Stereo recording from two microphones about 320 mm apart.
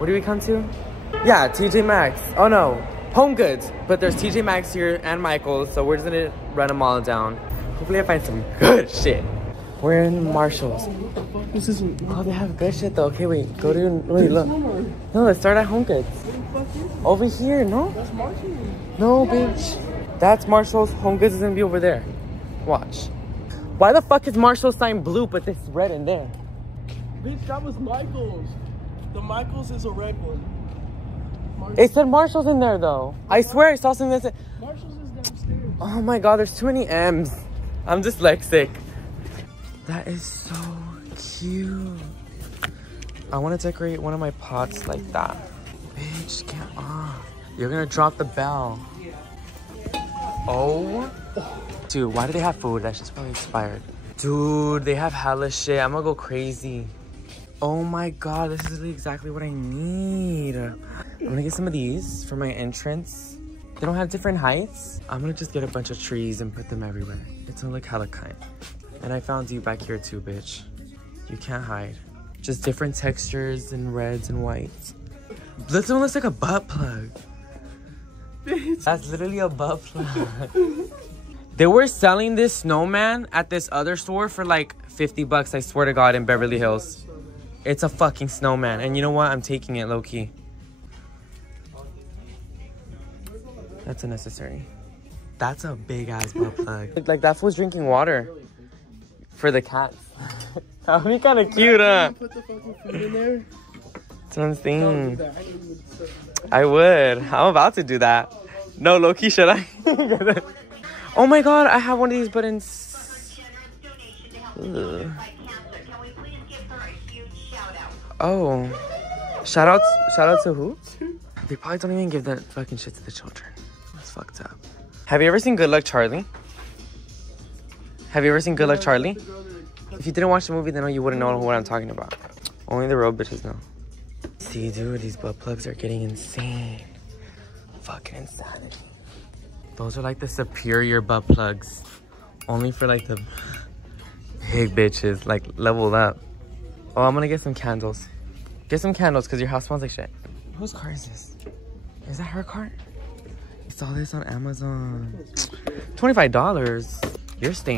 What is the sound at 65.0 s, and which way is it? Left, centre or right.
Speech, centre.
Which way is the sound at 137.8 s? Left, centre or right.
Centre.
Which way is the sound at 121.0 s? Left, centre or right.
Left.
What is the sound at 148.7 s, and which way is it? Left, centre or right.
Speech, centre.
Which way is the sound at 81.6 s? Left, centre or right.
Centre.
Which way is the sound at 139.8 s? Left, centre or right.
Centre.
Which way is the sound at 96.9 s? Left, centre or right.
Centre.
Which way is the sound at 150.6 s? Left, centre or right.
Centre.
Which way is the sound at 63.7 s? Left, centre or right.
Centre.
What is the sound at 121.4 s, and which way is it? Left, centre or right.
Speech, centre.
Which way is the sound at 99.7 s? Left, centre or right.
Centre.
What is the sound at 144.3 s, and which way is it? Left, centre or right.
Speech, centre.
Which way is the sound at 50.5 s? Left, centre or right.
Centre.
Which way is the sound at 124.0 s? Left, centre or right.
Centre.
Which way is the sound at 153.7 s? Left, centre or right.
Centre.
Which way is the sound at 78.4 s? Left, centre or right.
Centre.